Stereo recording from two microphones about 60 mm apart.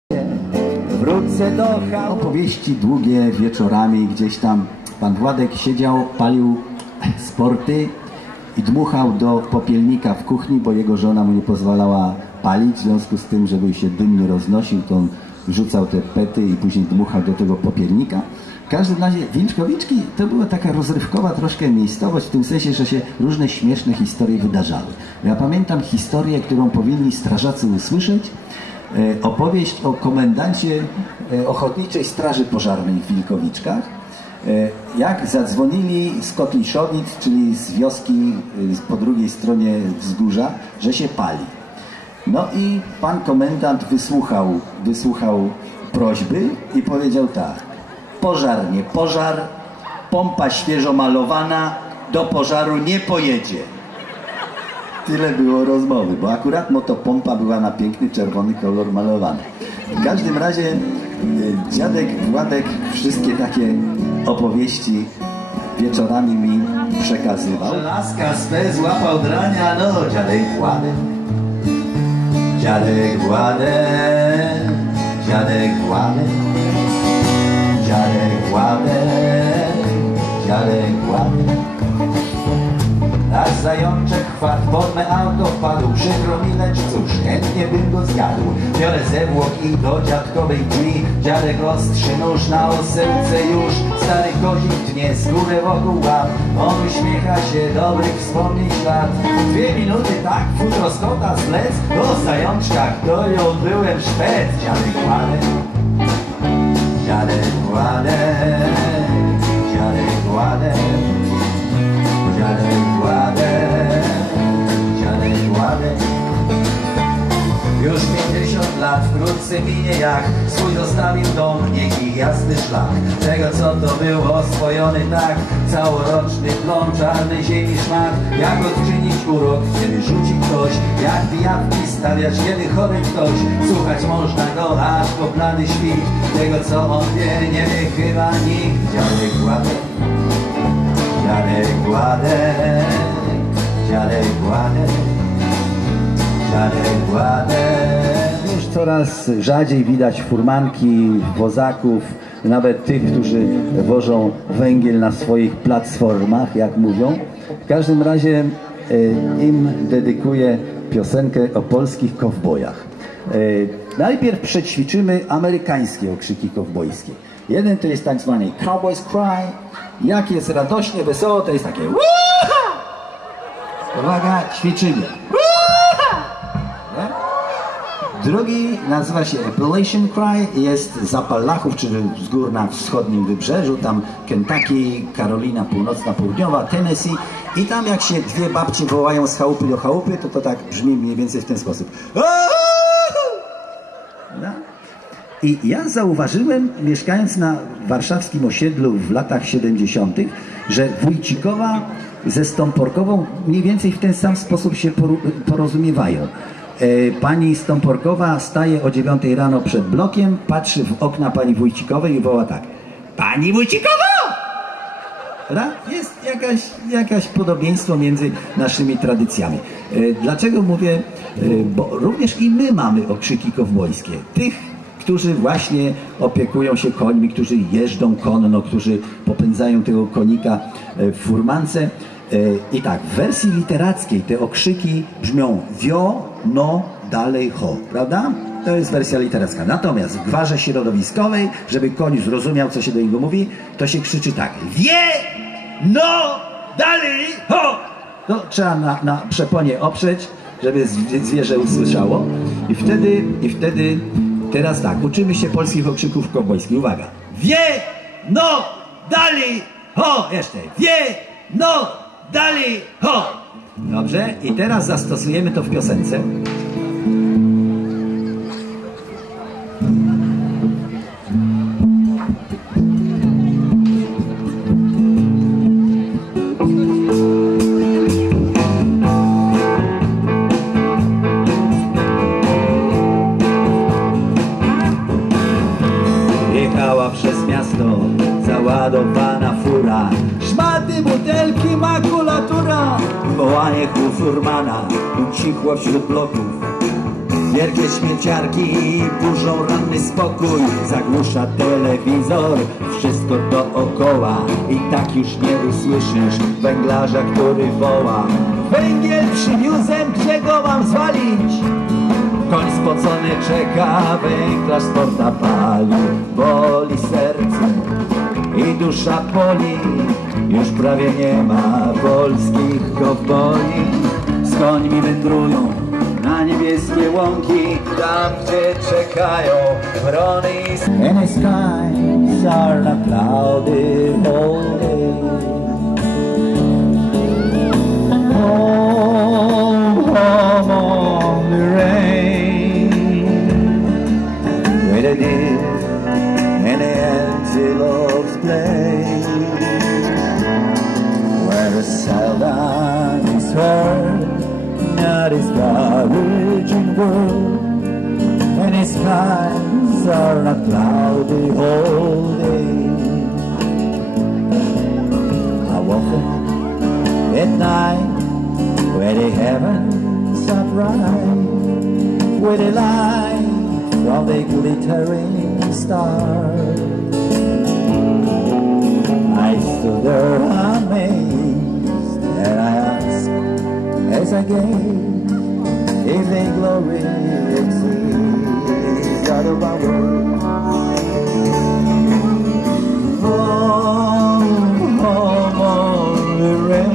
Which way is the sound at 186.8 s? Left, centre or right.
Left.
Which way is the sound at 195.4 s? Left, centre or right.
Left.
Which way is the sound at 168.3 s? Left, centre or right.
Right.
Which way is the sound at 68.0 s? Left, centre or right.
Centre.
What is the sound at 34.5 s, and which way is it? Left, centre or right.
Speech, right.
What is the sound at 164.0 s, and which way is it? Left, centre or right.
A man's voice, right.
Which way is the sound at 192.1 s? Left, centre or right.
Left.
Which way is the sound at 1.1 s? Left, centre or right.
Right.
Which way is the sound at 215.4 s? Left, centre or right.
Right.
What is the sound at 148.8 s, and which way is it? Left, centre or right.
Speech, centre.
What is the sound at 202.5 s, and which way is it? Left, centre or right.
A man's voice, left.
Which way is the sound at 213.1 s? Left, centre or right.
Right.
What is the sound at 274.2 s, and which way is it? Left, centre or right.
Music, left.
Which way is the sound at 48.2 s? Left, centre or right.
Right.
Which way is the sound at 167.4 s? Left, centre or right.
Right.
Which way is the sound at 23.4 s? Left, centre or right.
Right.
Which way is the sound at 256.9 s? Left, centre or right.
Right.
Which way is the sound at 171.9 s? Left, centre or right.
Centre.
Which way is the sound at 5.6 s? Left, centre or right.
Right.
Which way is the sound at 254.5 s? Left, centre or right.
Right.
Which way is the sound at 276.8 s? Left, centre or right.
Centre.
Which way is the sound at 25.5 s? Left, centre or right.
Right.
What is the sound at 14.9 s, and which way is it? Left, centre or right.
Speech, right.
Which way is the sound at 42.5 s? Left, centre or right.
Right.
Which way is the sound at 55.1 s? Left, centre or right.
Right.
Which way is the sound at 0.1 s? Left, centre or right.
Right.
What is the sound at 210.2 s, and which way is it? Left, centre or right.
A man's voice, right.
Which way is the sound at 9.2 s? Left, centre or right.
Right.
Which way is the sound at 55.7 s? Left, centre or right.
Right.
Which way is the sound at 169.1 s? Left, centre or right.
Right.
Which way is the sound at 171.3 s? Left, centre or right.
Centre.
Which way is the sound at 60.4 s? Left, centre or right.
Right.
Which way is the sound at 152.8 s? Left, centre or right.
Centre.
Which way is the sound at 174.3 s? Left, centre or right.
Right.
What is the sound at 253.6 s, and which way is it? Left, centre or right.
Speech, centre.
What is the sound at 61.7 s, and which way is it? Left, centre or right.
A man's voice, right.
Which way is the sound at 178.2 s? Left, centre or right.
Centre.